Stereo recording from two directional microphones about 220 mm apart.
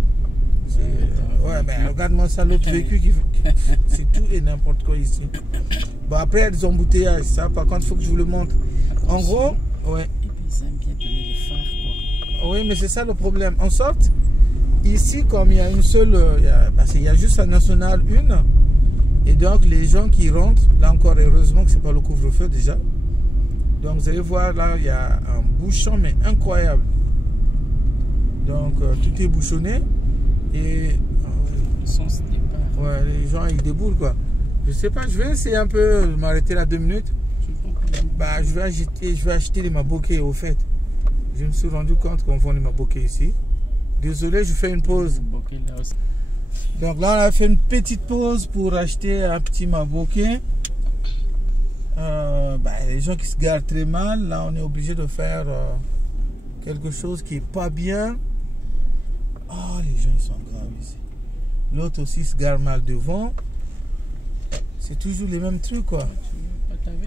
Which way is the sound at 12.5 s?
20° right (ahead or behind).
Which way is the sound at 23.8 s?
20° right (ahead or behind).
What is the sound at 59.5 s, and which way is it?
Speech, 25° right (ahead or behind).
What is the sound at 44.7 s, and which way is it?
Speech, 15° right (ahead or behind).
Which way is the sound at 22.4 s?
20° right (ahead or behind).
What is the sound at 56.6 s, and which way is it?
Speech, 15° right (ahead or behind).